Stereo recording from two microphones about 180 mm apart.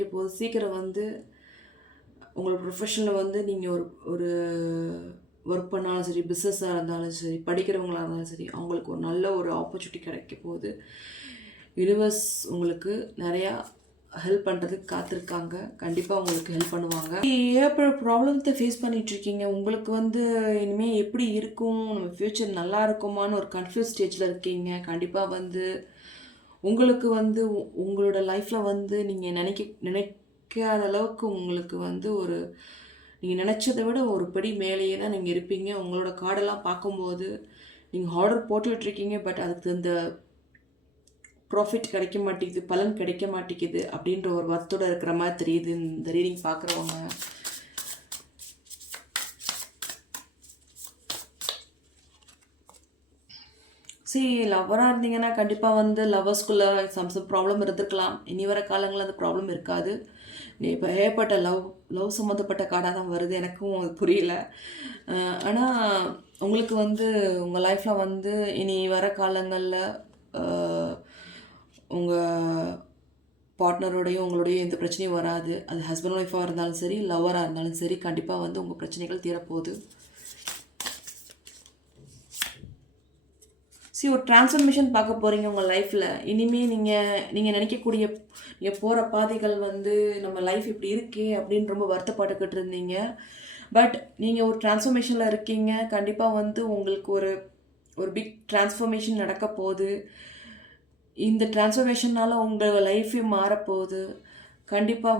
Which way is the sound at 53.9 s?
35° right (ahead or behind).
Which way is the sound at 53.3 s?
40° right (ahead or behind).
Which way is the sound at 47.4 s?
25° right (ahead or behind).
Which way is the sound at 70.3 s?
40° right (ahead or behind).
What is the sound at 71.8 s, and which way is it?
Speech, 35° right (ahead or behind).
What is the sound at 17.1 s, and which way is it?
Speech, 40° right (ahead or behind).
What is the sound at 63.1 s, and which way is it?
Speech, 40° right (ahead or behind).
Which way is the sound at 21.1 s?
35° right (ahead or behind).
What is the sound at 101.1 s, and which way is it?
Speech, 40° right (ahead or behind).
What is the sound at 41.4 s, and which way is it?
Speech, 40° right (ahead or behind).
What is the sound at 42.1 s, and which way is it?
A woman's voice, 40° right (ahead or behind).